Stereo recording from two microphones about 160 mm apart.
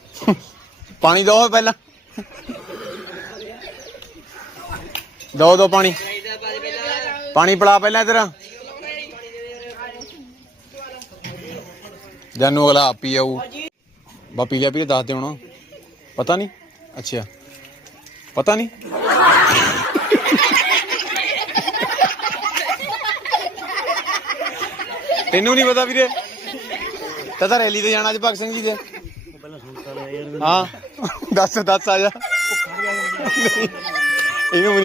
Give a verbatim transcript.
ਪਾਣੀ ਦੋ ਪਹਿਲਾਂ ਦੋ ਦੋ ਪਾਣੀ ਪਾਣੀ ਪਿਲਾ ਪਹਿਲਾਂ ਇੱਧਰ ਜਾਨੂ ਅਗਲਾ ਆਪ ਹੀ ਆਊ ਬਾ ਪੀ ਲਿਆ ਪੀ ਦੱਸ ਦੇ ਹੁਣ ਪਤਾ ਨਹੀਂ ਅੱਛਾ ਪਤਾ ਨਹੀਂ ਤੈਨੂੰ ਨਹੀਂ ਪਤਾ ਵੀਰੇ ਤਾਂ ਤਾਂ ਰੈਲੀ ਤੇ ਜਾਣਾ ਅੱਜ ਭਗਤ ਸਿੰਘ ਜੀ ਦੇ ਹਾਂ ਦੱਸ ਦੱਸ ਆ ਜਾ ਇਹਨੂੰ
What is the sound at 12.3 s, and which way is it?
A man's voice, 20° left (ahead or behind).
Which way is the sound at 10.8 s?
65° left (ahead or behind).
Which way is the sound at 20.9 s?
60° left (ahead or behind).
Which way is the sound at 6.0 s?
90° left.